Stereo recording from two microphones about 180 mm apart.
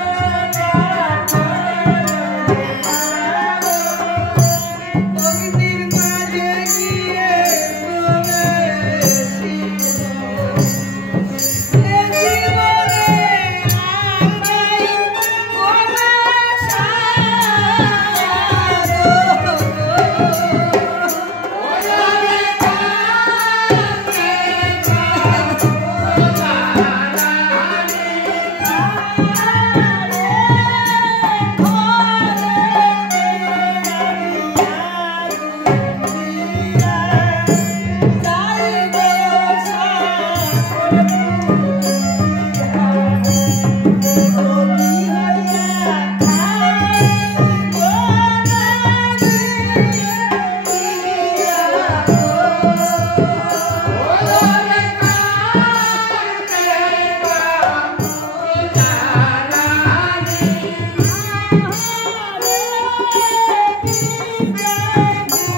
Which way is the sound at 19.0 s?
15° right (ahead or behind).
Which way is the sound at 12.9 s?
55° right (ahead or behind).